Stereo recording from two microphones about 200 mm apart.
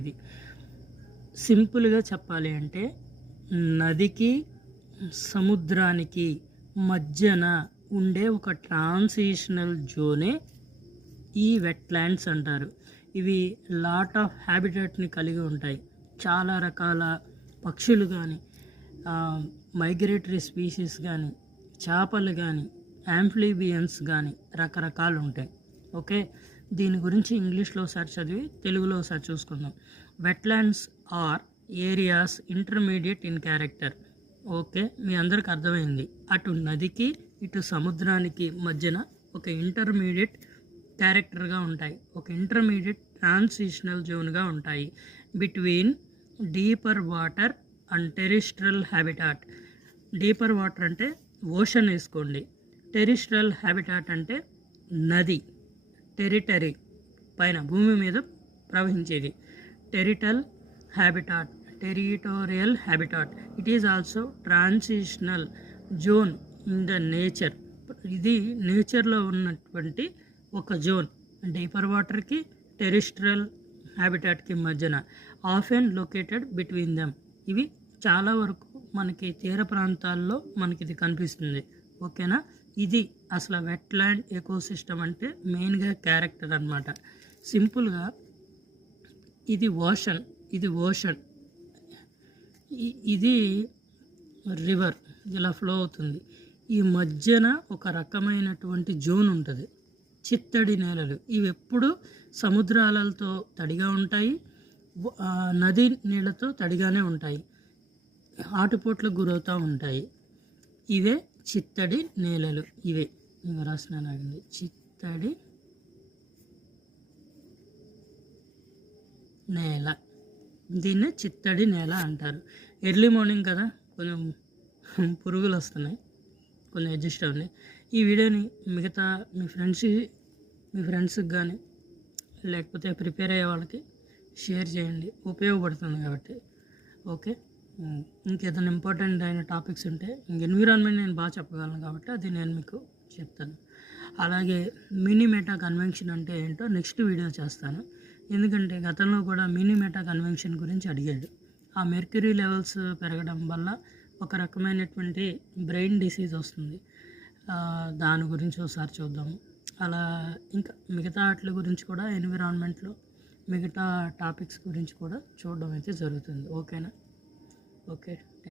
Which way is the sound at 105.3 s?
15° right (ahead or behind).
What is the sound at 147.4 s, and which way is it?
Speech, 15° right (ahead or behind).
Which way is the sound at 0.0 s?
15° right (ahead or behind).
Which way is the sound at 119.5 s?
15° right (ahead or behind).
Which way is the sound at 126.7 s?
15° right (ahead or behind).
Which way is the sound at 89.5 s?
15° right (ahead or behind).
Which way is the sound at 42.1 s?
15° right (ahead or behind).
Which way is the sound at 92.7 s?
15° right (ahead or behind).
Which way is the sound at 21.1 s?
15° right (ahead or behind).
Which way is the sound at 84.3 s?
15° right (ahead or behind).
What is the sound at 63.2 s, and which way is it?
Speech, 15° right (ahead or behind).